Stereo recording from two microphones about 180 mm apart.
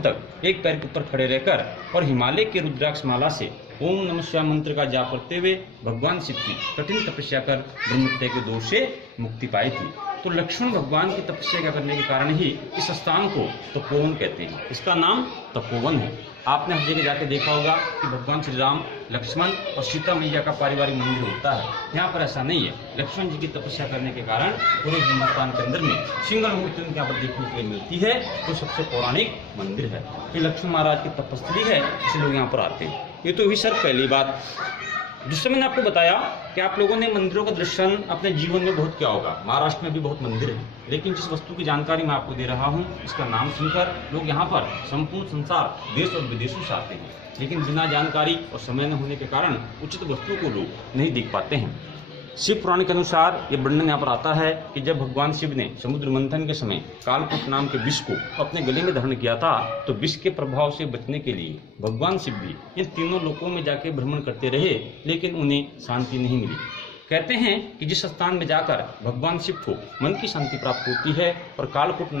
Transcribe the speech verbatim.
तक एक पैर के ऊपर खड़े रहकर और हिमालय के रुद्राक्ष माला से ओम नमः शिवाय मंत्र का जाप करते हुए भगवान शिव की कठिन तपस्या कर ब्रह्महत्या के दोष से मुक्ति पाई थी। तो लक्ष्मण भगवान की तपस्या करने के कारण ही इस स्थान को तपोवन कहते हैं। इसका नाम तपोवन है। आपने हर जगह जाके देखा होगा कि भगवान श्री राम, लक्ष्मण और सीता मैया का पारिवारिक मंदिर होता है। यहाँ पर ऐसा नहीं है। लक्ष्मण जी की तपस्या करने के कारण पूरे हिंदुस्तान के अंदर में सिंगल मूर्ति यहाँ पर देखने के लिए मिलती है। तो सबसे पौराणिक मंदिर है। ये लक्ष्मण महाराज की तपस्थली है, इसलिए लोग यहाँ पर आते हैं। ये तो हुई सर पहली बात। दूसरा मैंने आपको बताया कि आप लोगों ने मंदिरों का दर्शन अपने जीवन में बहुत किया होगा। महाराष्ट्र में भी बहुत मंदिर है, लेकिन जिस वस्तु की जानकारी मैं आपको दे रहा हूँ इसका नाम सुनकर लोग यहाँ पर संपूर्ण संसार, देश और विदेशों से आते हैं, लेकिन बिना जानकारी और समय न होने के कारण उचित वस्तु को लोग नहीं देख पाते हैं। शिव पुराण के अनुसार ये वर्णन यहाँ पर आता है कि जब भगवान शिव ने समुद्र मंथन के समय कालकूट नाम के विष को अपने गले में धारण किया था, तो विष के प्रभाव से बचने के लिए भगवान शिव भी इन तीनों लोकों में जाके भ्रमण करते रहे, लेकिन उन्हें शांति नहीं मिली। कहते हैं कि जिस स्थान में जाकर भगवान शिव को मन की शांति प्राप्त होती है और कालकूट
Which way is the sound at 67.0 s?
60° left (ahead or behind).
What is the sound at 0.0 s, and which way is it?
A man's voice, 60° right (ahead or behind).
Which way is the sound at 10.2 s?
60° right (ahead or behind).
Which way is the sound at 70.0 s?
35° left (ahead or behind).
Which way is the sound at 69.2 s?
55° left (ahead or behind).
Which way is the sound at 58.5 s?
20° right (ahead or behind).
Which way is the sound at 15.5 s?
25° right (ahead or behind).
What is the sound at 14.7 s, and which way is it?
A man's voice, 45° right (ahead or behind).